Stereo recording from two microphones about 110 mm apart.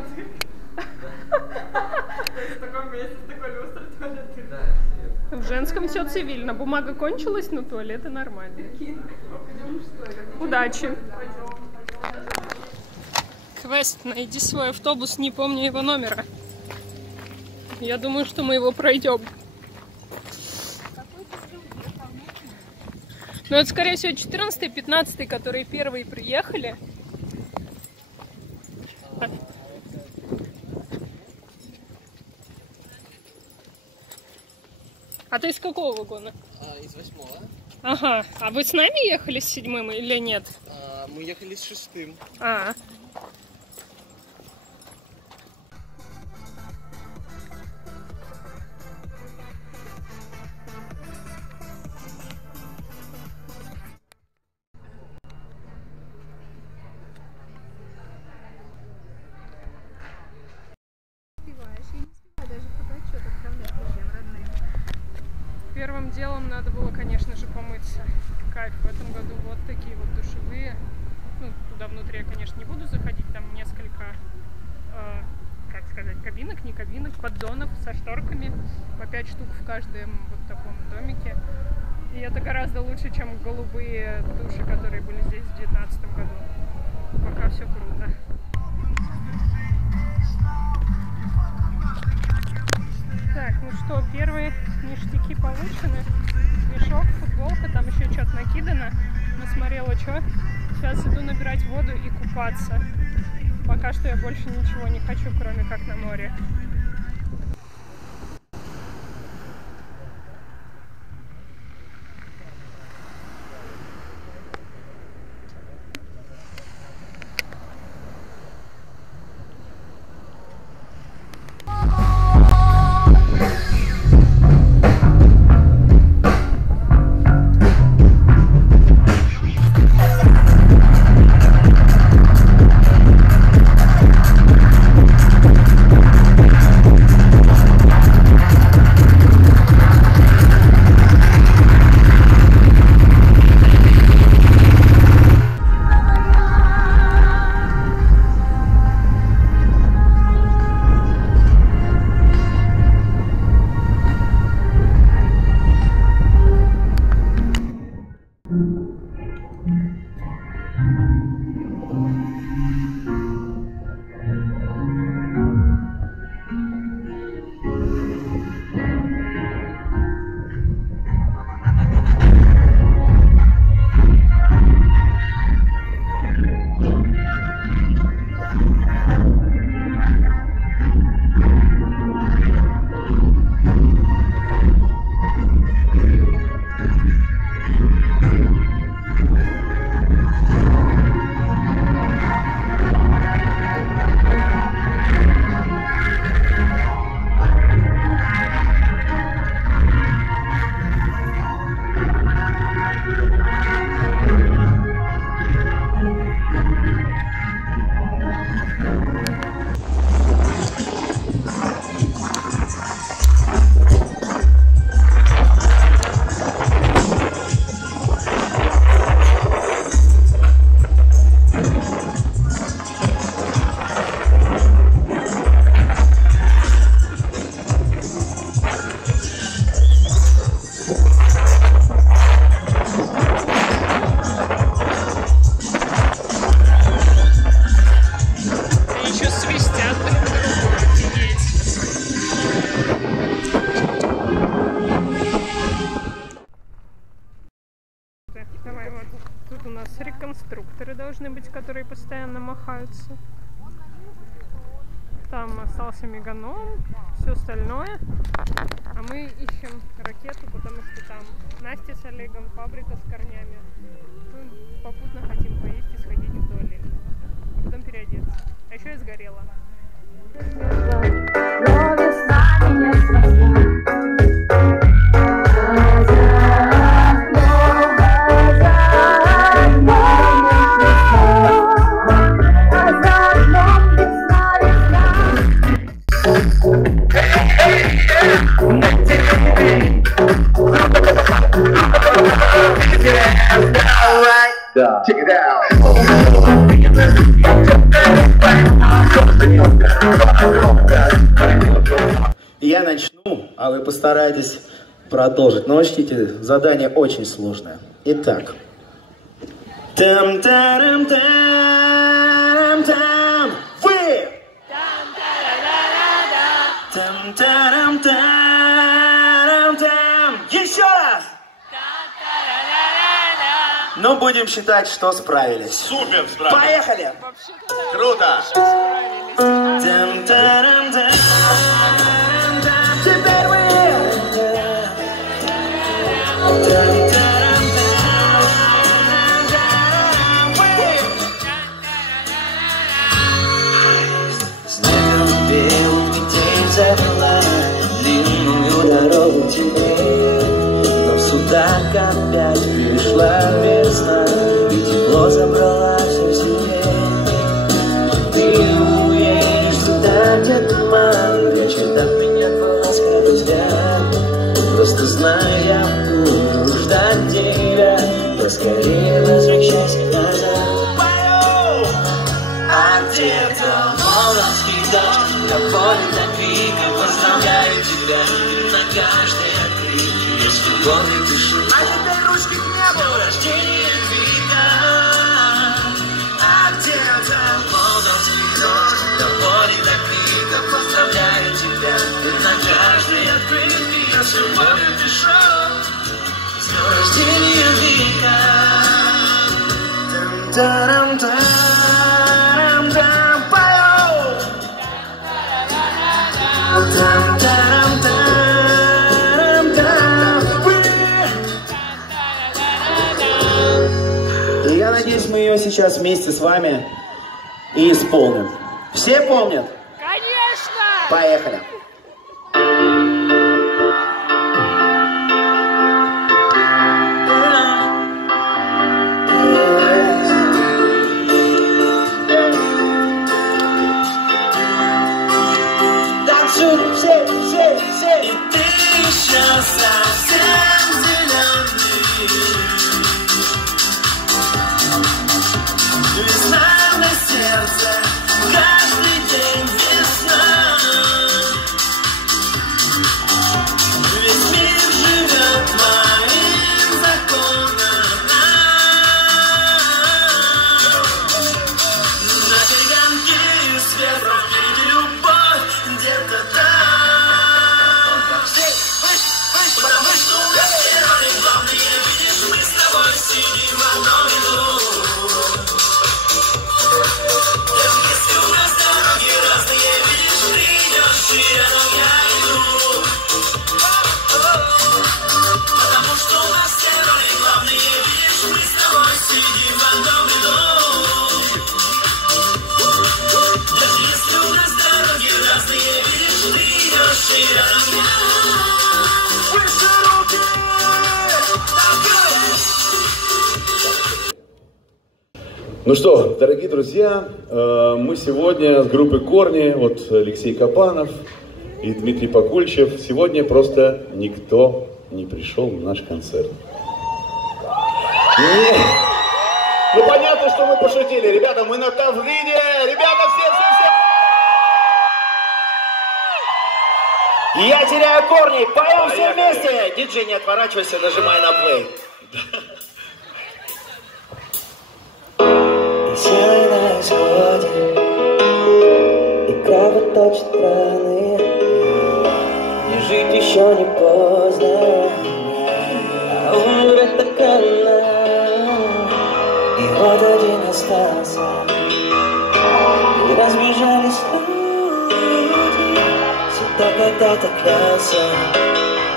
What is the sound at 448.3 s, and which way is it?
Music, 45° left (ahead or behind).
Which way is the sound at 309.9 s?
90° left.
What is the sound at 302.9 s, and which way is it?
A man's voice, 50° left (ahead or behind).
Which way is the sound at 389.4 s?
60° left (ahead or behind).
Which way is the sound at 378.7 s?
60° left (ahead or behind).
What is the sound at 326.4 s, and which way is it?
Speech, 70° left (ahead or behind).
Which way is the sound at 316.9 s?
55° left (ahead or behind).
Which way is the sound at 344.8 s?
55° left (ahead or behind).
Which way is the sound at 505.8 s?
60° left (ahead or behind).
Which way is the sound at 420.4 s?
30° right (ahead or behind).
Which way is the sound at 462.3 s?
55° left (ahead or behind).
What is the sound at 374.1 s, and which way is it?
Music, 55° left (ahead or behind).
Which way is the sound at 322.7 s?
20° right (ahead or behind).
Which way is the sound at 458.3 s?
50° left (ahead or behind).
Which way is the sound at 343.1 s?
50° left (ahead or behind).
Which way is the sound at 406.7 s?
45° left (ahead or behind).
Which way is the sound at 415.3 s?
90° left.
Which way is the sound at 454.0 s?
55° left (ahead or behind).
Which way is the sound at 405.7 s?
45° right (ahead or behind).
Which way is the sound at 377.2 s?
50° left (ahead or behind).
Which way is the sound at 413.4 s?
45° left (ahead or behind).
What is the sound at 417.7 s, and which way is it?
A man's voice, 55° left (ahead or behind).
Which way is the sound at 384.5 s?
45° left (ahead or behind).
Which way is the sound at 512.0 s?
60° left (ahead or behind).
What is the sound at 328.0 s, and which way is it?
Speech, 65° left (ahead or behind).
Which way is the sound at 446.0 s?
50° left (ahead or behind).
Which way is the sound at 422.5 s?
50° left (ahead or behind).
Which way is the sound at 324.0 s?
65° left (ahead or behind).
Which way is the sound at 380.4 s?
60° left (ahead or behind).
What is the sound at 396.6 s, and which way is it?
Music, 50° left (ahead or behind).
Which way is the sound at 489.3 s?
50° left (ahead or behind).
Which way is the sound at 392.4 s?
55° left (ahead or behind).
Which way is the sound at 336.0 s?
60° left (ahead or behind).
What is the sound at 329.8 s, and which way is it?
Music, 65° left (ahead or behind).